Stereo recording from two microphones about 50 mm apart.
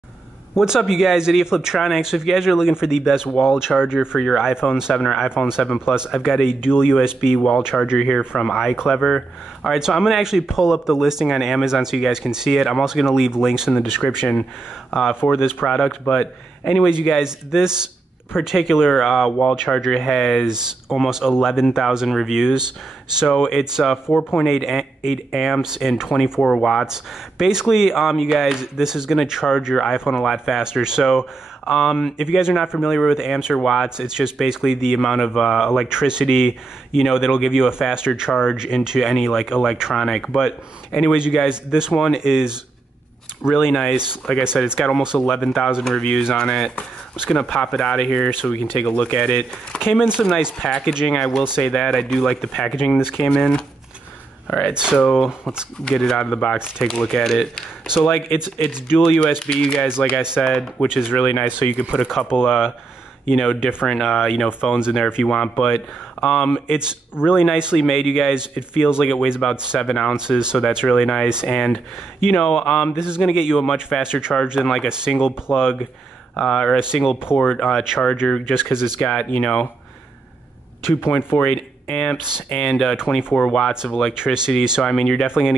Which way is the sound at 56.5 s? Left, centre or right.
Centre.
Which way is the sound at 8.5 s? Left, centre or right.
Centre.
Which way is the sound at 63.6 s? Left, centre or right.
Centre.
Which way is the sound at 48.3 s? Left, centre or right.
Left.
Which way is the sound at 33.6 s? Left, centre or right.
Centre.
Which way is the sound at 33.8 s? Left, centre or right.
Centre.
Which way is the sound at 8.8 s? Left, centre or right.
Centre.